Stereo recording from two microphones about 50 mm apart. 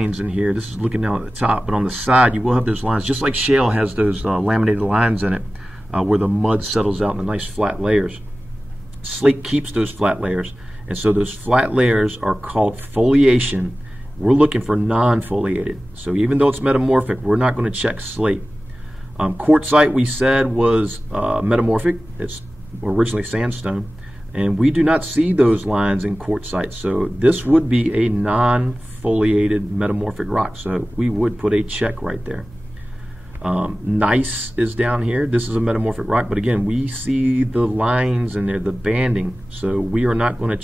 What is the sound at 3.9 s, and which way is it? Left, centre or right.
Speech, right.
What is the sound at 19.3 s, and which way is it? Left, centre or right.
Speech, right.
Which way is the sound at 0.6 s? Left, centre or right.
Right.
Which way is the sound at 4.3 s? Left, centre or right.
Centre.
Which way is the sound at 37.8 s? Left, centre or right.
Right.